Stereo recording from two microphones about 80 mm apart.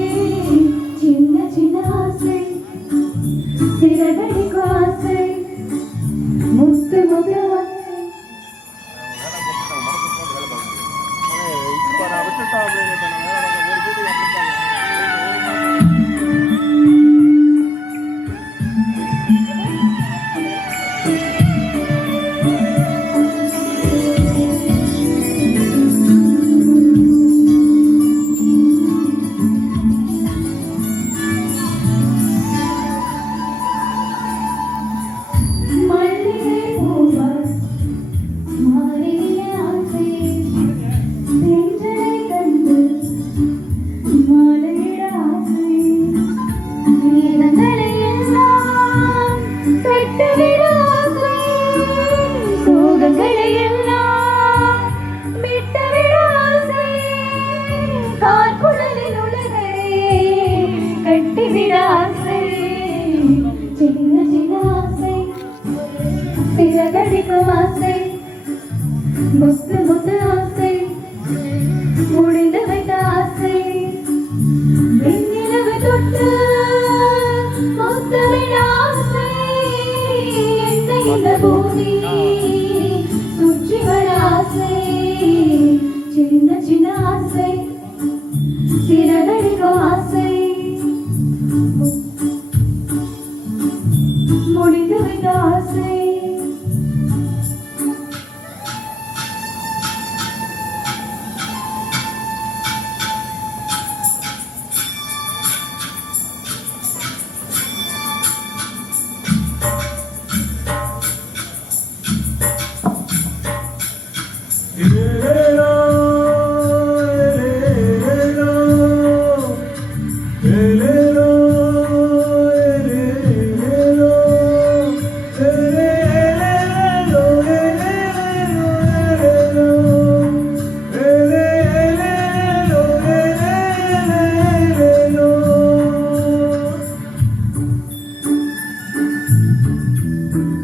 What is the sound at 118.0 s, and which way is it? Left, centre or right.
Music, centre.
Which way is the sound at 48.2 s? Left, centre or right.
Left.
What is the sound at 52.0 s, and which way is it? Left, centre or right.
Music, centre.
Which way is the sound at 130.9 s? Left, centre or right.
Centre.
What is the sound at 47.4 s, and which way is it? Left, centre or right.
Music, centre.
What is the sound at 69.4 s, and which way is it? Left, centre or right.
Music, centre.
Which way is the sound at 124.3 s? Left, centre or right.
Centre.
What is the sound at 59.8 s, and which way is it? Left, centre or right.
Music, centre.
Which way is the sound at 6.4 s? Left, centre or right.
Centre.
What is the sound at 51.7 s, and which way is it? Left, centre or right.
Music, right.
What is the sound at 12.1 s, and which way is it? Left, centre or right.
Music, centre.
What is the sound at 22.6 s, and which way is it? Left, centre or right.
Music, centre.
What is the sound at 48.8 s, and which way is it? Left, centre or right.
Music, centre.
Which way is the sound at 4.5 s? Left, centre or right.
Right.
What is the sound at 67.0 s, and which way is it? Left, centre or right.
Music, centre.